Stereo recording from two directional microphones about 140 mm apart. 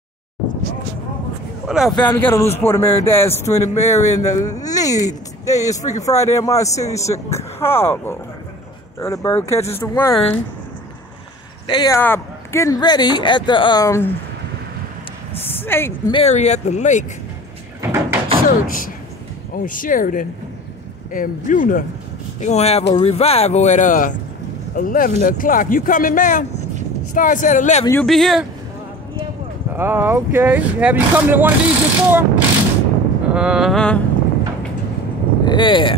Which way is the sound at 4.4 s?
25° left (ahead or behind).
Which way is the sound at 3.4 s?
50° left (ahead or behind).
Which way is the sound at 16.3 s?
55° left (ahead or behind).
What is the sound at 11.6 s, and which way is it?
Speech, 30° left (ahead or behind).